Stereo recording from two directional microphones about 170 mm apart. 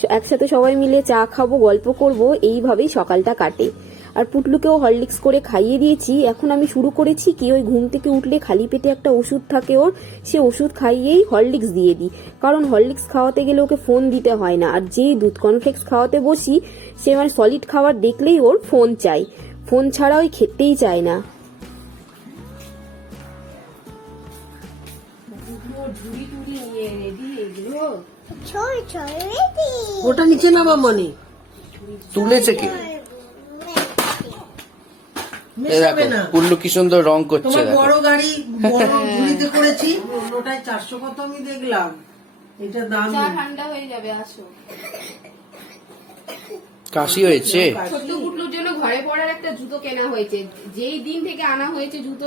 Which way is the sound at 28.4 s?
Centre (ahead or behind).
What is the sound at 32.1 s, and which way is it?
Speech, 10° right (ahead or behind).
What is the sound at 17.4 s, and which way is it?
Speech, 15° right (ahead or behind).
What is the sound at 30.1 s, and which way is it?
A woman's voice, 25° right (ahead or behind).